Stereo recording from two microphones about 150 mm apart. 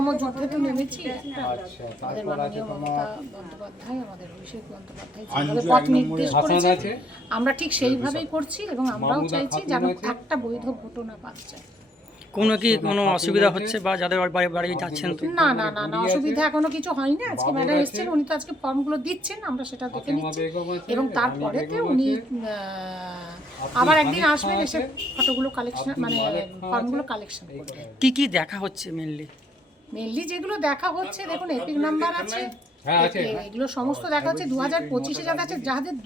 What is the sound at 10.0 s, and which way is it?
A woman's voice, 10° right (ahead or behind).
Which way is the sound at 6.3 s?
75° left (ahead or behind).